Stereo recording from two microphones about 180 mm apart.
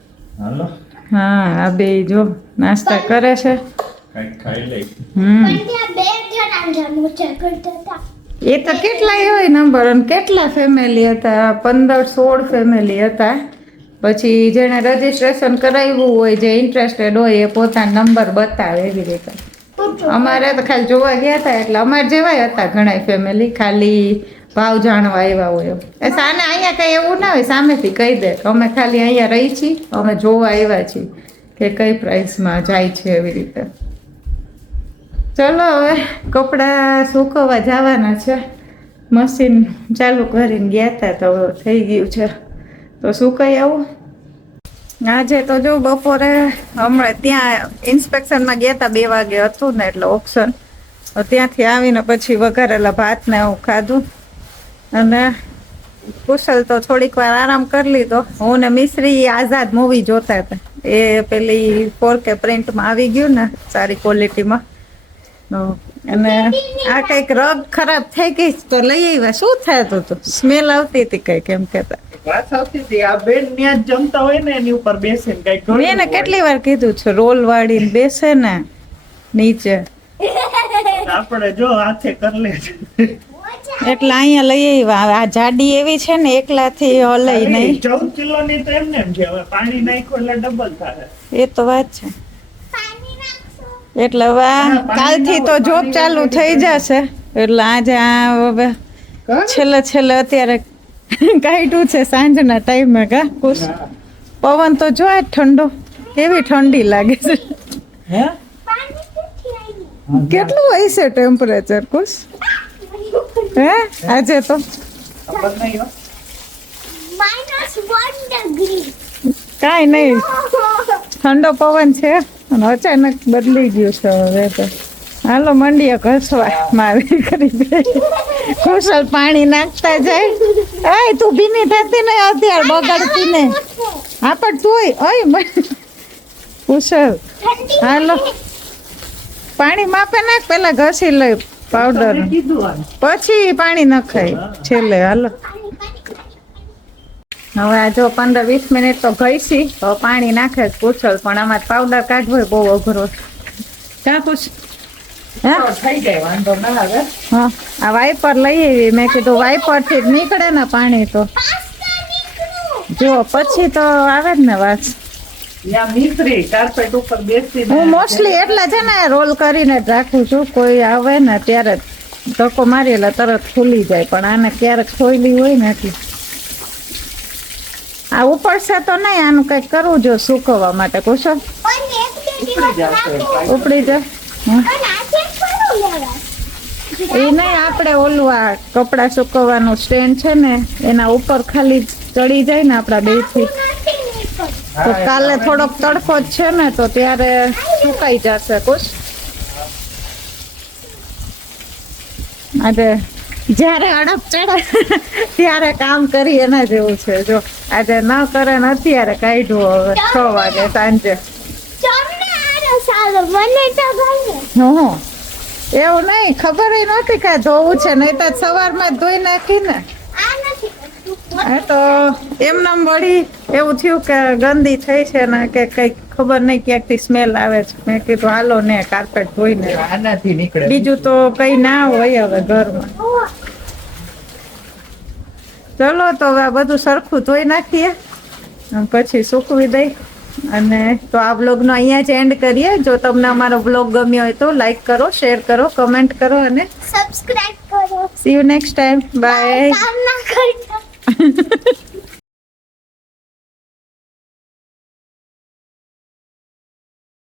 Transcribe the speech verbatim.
હાલો હા આ બે જો નાસ્તા કરે છે કાઈ ખાઈ લે હમ પણ ત્યાં બે જણા જમવા કરતા હતા એ તો કેટલાય હોય નંબર અને કેટલા ફેમિલી હતા પંદર સોળ ફેમિલી હતા પછી જેણે રજીસ્ટ્રેશન કરાવ્યું હોય જે ઇન્ટરેસ્ટેડ હોય એ પોતાનો નંબર બતાવે એવી રીતે અમારે તો ખાલી જોવા ગયા હતા એટલે અમારે જેવાય હતા ઘણા ફેમિલી ખાલી ભાવ જાણવા આવ્યા હોય એ સાને અહીંયા કંઈ એવું ના હોય સામેથી કહી દે અમે ખાલી અહીંયા રહી છીએ અમે જોવા આવ્યા છીએ કે કઈ પ્રાઇસમાં જાય છે એવી રીતે ચલો હવે કપડાં સૂકવવા જવાના છે મશીન ચાલુ કરીને ગયા હતા તો થઈ ગયું છે તો સુકાઈ આવું આજે તો જો બપોરે હમણાં ત્યાં ઇન્સ્પેક્શનમાં ગયા હતા બે વાગે હતું ને એટલે ઓપ્શન ત્યાંથી આવીને પછી વઘારેલા ભાત ને એવું ખાધું અને કુશલ તો થોડીક વાર આરામ કરી લીધો હું ને મિશ્રી આઝાદ મૂવી જોતા હતા એ પેલી ફોર કે પ્રિન્ટમાં આવી ગયું ને સારી ક્વોલિટીમાં અને આ કંઈક રગ ખરાબ થઈ ગઈ તો લઈ આવ્યા શું થતું હતું સ્મેલ આવતી હતી કઈ કેમ કેતા જમતા હોય ને એની ઉપર બેસે મેં કેટલી વાર કીધું છે રોલ વાળીને બેસે ને નીચે આપણે જો હાથે કરી લે એટલે અહીંયા લઈ આવ્યા આ જાડી એવી છે ને એકલાથી હલાય નહીં ચૌદ કિલો ની તો એમને એમ છે હવે પાણી નાખ્યું એટલે ડબલ થાય એ તો વાત છે એટલે હવે કાલથી તો જોબ ચાલુ થઈ જશે એટલે આજે આ હવે છેલ્લે છેલ્લે અત્યારે કાઢ્યું છે સાંજના ટાઈમે કા ખુશ પવન તો જો ઠંડો કેવી ઠંડી લાગે છે કેટલું હોય છે ટેમ્પરેચર ખુશ હે આજે તો કાંઈ નહીં ઠંડો પવન છે અને અચાનક બદલી ગયું છે હવે તો હાલો મંડીએ ઘસવા મારી કરી કુશલ પાણી નાખતા જાય એ તું ભીની થતી ને અત્યારે બગાડતી ને હા પણ તું ઓય કુશલ હાલો પાણી માપે નાખ પેલા ઘસી લઈ પાવડર પછી પાણી નખાય છેલ્લે હાલો હવે આ જો પંદર વીસ મિનિટ તો ઘસી તો પાણી નાખે જ કુશલ પણ આમાં પાવડર કાઢવો બહુ અઘરો ક્યાં કુશ થઈ જાય વાંધો ના આવે હા આ વાઇપર લઈ આવી મેં કીધું વાઇપર થી જ નીકળે ને પાણી તો જો પછી તો આવે જ ને વાત હું મોસ્ટલી એટલે છે ને રોલ કરીને જ રાખું છું કોઈ આવે ને ત્યારે જ ધક્કો મારી એટલે તરત ખુલી જાય પણ આને ક્યારેક ખોઈલી હોય ને એટલે આ ઉપડશે તો નહીં આનું કંઈક કરવું જો સુકવવા માટે કુશો ઉપડી જાય એ નહીં આપણે ઓલું આ કપડા સુકવવાનું સ્ટેન્ડ છે ને એના ઉપર ખાલી ચડી જાય ને આપણા બે થી તો કાલે થોડોક તડકો જ છે ને તો ત્યારે સુકાઈ જશે કુશ આજે જ્યારે અડપ ચડે ત્યારે કામ કરી એના જેવું છે જો આજે ન કરે ને અત્યારે કાઢ્યું હવે છ વાગે સાંજે હું એવું નહીં ખબર નહોતી કે ધોવું છે નહીં તો સવારમાં ધોઈ નાખી ને એ તો એમને વળી એવું થયું કે ગંદી થઈ છે ને કે કઈક ખબર નહીં ક્યાંકથી સ્મેલ આવે છે મેં કીધું હાલો ને કાર્પેટ ધોઈને આનાથી નીકળે બીજું તો કઈ ના હોય હવે ઘરમાં ચલો તો હવે આ બધું સરખું ધોઈ નાખીએ પછી સૂકવી દઈ અને તો આ વ્લોગનો અહીંયા જ એન્ડ કરીએ જો તમને અમારો વ્લોગ ગમ્યો હોય તો લાઈક કરો શેર કરો કમેન્ટ કરો અને સબસ્ક્રાઇબ કરો C you next time by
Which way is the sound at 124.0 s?
25° left (ahead or behind).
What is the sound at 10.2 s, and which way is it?
A woman's voice, 30° right (ahead or behind).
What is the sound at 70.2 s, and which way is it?
Speech, centre (ahead or behind).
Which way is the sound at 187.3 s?
25° right (ahead or behind).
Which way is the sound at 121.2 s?
5° left (ahead or behind).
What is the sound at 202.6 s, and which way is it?
Speech, 15° right (ahead or behind).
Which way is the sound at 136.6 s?
5° left (ahead or behind).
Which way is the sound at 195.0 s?
20° right (ahead or behind).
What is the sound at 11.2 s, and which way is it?
A woman's voice, centre (ahead or behind).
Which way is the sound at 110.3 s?
15° left (ahead or behind).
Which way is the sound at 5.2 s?
5° left (ahead or behind).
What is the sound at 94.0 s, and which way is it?
A woman's voice, centre (ahead or behind).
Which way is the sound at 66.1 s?
15° left (ahead or behind).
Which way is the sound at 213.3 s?
10° right (ahead or behind).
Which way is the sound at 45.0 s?
15° left (ahead or behind).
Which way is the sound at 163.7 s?
15° right (ahead or behind).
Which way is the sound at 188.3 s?
15° right (ahead or behind).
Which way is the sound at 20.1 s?
5° left (ahead or behind).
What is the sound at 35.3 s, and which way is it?
A woman's voice, 5° left (ahead or behind).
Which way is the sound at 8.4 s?
Centre (ahead or behind).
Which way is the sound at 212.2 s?
50° left (ahead or behind).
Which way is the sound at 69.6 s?
10° right (ahead or behind).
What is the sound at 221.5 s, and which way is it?
A woman's voice, 30° right (ahead or behind).